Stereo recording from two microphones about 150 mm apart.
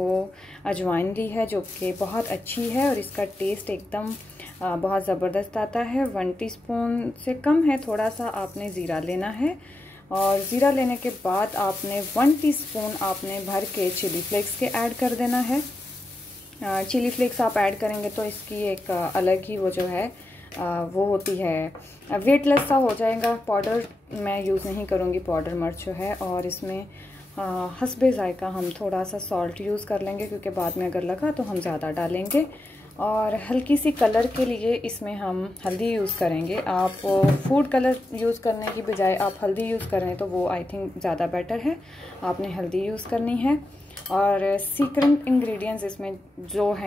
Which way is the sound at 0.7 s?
10° left (ahead or behind).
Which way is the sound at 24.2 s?
15° left (ahead or behind).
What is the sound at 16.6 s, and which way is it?
A woman's voice, 5° left (ahead or behind).